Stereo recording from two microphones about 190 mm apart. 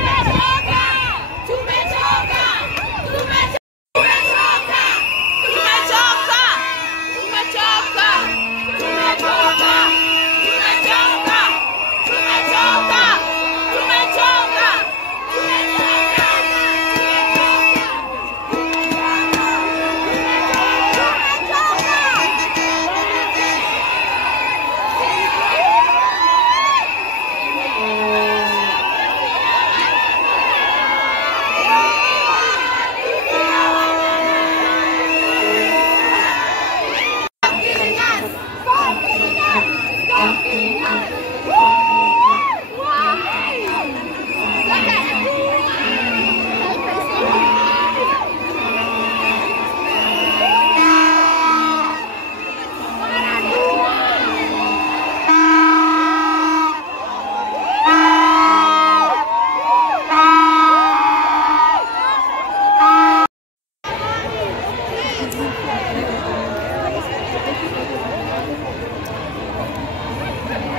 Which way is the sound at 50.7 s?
45° right (ahead or behind).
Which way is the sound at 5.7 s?
10° right (ahead or behind).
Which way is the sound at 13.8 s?
10° right (ahead or behind).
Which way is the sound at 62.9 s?
5° right (ahead or behind).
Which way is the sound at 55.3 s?
35° left (ahead or behind).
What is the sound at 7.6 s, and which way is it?
Music, 5° left (ahead or behind).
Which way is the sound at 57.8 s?
10° right (ahead or behind).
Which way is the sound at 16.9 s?
45° left (ahead or behind).